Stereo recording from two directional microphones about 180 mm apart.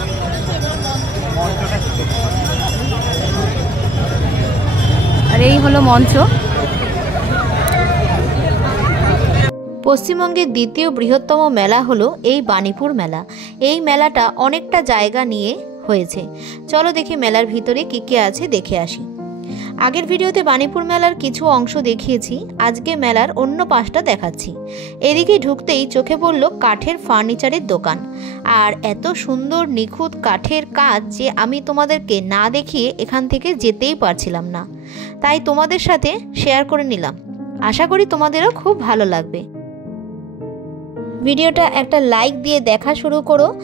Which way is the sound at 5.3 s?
10° right (ahead or behind).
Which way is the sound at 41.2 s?
30° right (ahead or behind).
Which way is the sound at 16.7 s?
35° right (ahead or behind).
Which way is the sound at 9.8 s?
30° right (ahead or behind).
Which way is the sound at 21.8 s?
35° right (ahead or behind).